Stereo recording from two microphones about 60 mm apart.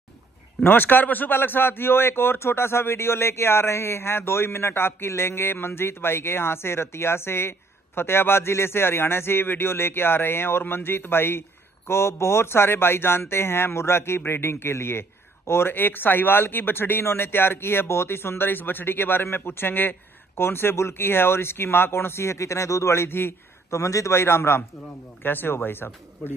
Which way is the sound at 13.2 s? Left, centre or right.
Left.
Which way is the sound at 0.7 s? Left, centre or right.
Left.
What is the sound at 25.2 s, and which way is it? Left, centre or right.
A man's voice, left.